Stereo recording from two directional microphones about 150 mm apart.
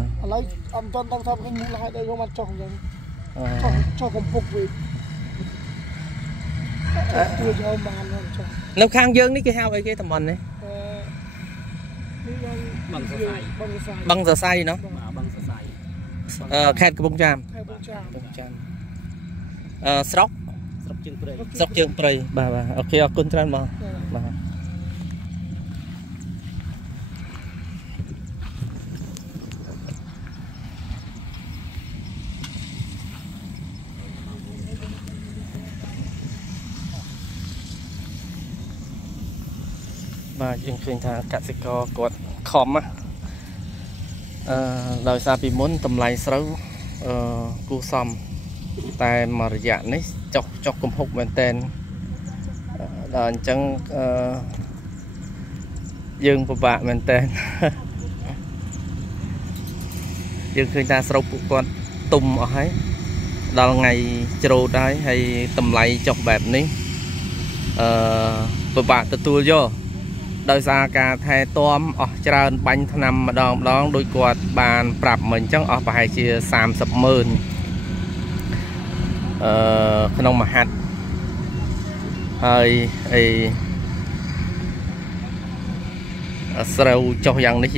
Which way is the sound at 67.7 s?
Centre (ahead or behind).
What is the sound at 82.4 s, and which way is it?
Speech, 25° right (ahead or behind).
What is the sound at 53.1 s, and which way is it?
Speech, 5° left (ahead or behind).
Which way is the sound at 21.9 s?
50° right (ahead or behind).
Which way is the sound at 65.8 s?
5° right (ahead or behind).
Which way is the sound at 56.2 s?
5° right (ahead or behind).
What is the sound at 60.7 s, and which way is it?
Speech, 10° right (ahead or behind).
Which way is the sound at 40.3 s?
Centre (ahead or behind).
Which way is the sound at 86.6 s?
10° right (ahead or behind).